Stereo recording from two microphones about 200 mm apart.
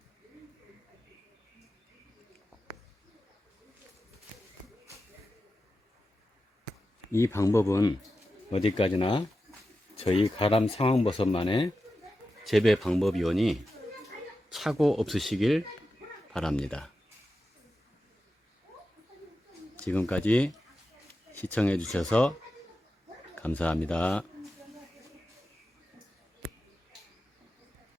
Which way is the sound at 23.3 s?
5° left (ahead or behind).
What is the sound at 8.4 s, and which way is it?
Speech, 30° left (ahead or behind).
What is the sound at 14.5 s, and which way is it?
Speech, centre (ahead or behind).